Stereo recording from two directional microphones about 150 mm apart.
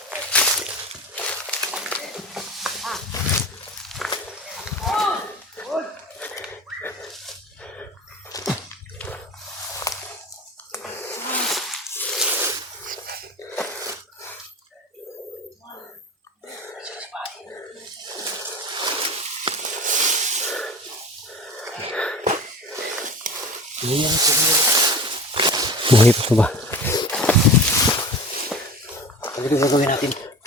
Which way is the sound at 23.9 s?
35° right (ahead or behind).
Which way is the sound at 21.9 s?
5° left (ahead or behind).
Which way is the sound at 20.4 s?
5° left (ahead or behind).